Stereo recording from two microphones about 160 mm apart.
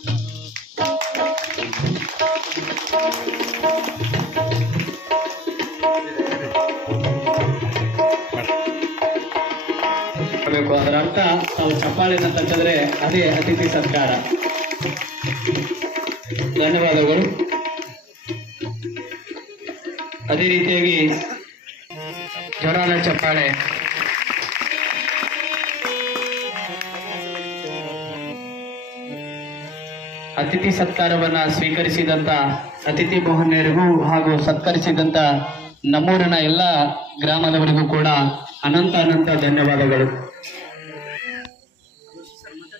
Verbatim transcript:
ಅದರ ಅರ್ಥ ನಾವು ಚಪ್ಪಾಳೆಯನ್ನು ತಟ್ಟಿದ್ರೆ ಅದೇ ಅತಿಥಿ ಸತ್ಕಾರ. ಧನ್ಯವಾದಗಳು. ಅದೇ ರೀತಿಯಾಗಿ ಜೋರಾದ ಚಪ್ಪಾಳೆ. ಅತಿಥಿ ಸತ್ಕಾರವನ್ನ ಸ್ವೀಕರಿಸಿದಂತ ಅತಿಥಿ ಮೋಹನ್ಯರಿಗೂ ಹಾಗೂ ಸತ್ಕರಿಸಿದಂತ ನಮ್ಮೂರಿನ ಎಲ್ಲ ಗ್ರಾಮದವರಿಗೂ ಕೂಡ ಅನಂತ ಅನಂತ ಧನ್ಯವಾದಗಳು.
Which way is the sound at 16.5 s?
40° right (ahead or behind).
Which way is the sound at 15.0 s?
60° right (ahead or behind).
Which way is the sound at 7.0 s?
35° right (ahead or behind).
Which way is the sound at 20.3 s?
55° right (ahead or behind).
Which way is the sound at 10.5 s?
80° right.